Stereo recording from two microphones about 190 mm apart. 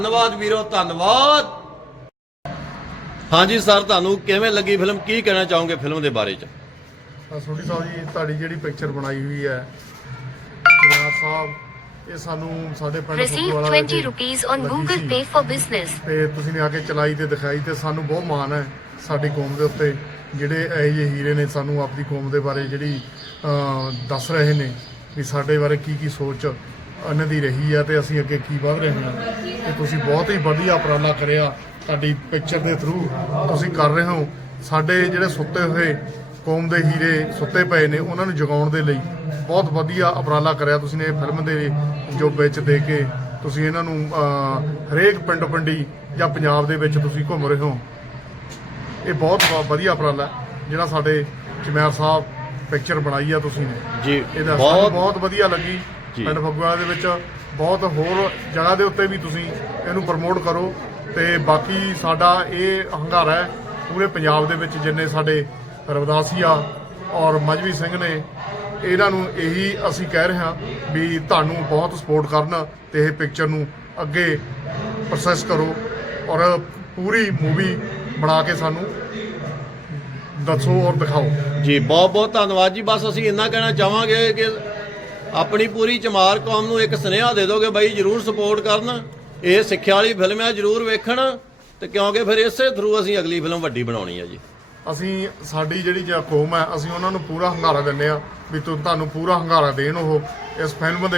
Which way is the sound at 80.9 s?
5° right (ahead or behind).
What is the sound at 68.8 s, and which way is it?
A man's voice, centre (ahead or behind).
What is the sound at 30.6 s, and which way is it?
A man's voice, 25° right (ahead or behind).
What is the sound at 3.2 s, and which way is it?
A woman's voice, centre (ahead or behind).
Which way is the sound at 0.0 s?
5° right (ahead or behind).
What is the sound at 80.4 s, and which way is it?
Mantra, 5° right (ahead or behind).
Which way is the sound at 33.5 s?
Centre (ahead or behind).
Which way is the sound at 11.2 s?
15° right (ahead or behind).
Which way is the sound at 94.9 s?
10° right (ahead or behind).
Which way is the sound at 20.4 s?
Centre (ahead or behind).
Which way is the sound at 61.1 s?
10° right (ahead or behind).